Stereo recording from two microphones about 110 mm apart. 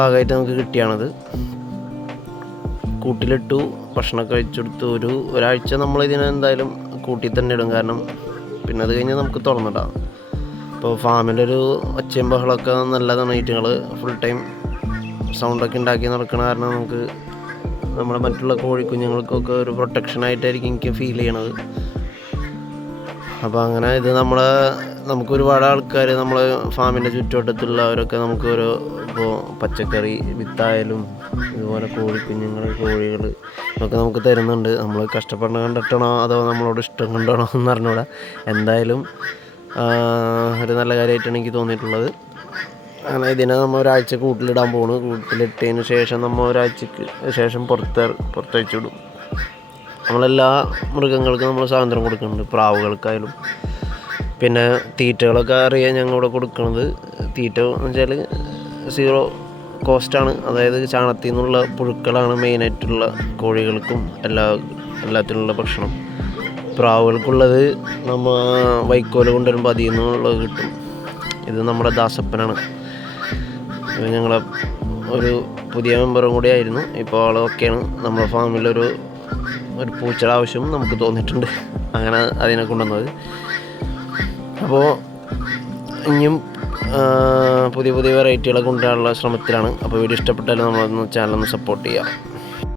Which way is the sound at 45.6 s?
15° left (ahead or behind).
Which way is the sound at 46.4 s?
5° left (ahead or behind).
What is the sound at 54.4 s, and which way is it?
Speech, 10° right (ahead or behind).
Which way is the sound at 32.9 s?
30° left (ahead or behind).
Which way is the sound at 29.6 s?
15° left (ahead or behind).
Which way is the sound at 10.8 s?
15° left (ahead or behind).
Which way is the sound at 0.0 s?
10° left (ahead or behind).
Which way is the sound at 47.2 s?
10° left (ahead or behind).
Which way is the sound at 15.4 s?
10° left (ahead or behind).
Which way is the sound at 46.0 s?
Centre (ahead or behind).